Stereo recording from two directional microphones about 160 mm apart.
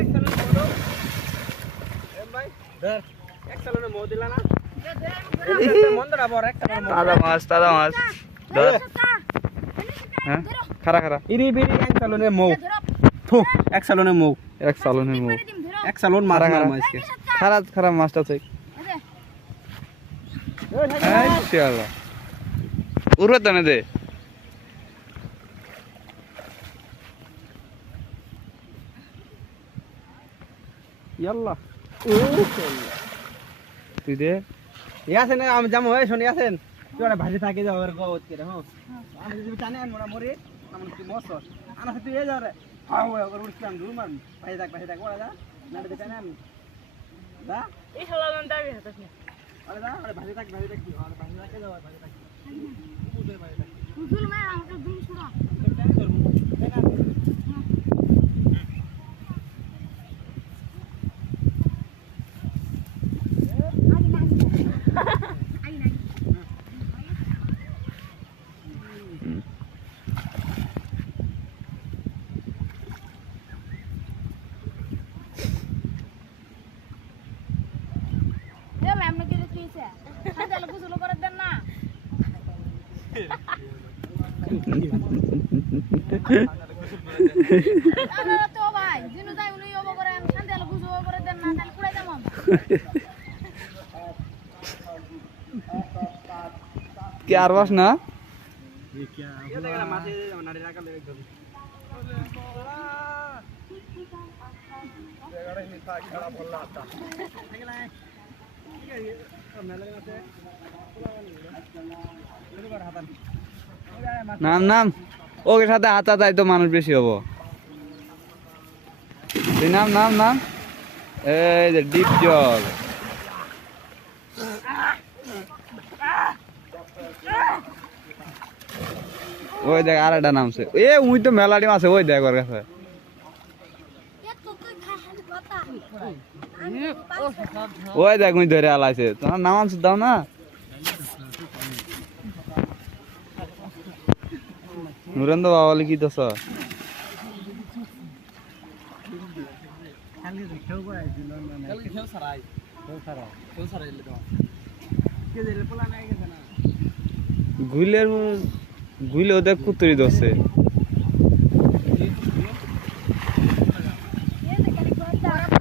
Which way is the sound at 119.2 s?
45° right (ahead or behind).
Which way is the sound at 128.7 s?
25° right (ahead or behind).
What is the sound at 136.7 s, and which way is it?
Speech, 15° right (ahead or behind).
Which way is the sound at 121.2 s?
15° right (ahead or behind).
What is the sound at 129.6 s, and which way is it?
Speech, 20° right (ahead or behind).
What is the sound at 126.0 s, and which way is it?
Boat, 10° right (ahead or behind).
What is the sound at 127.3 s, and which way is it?
Splash, 10° right (ahead or behind).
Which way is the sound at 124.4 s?
15° right (ahead or behind).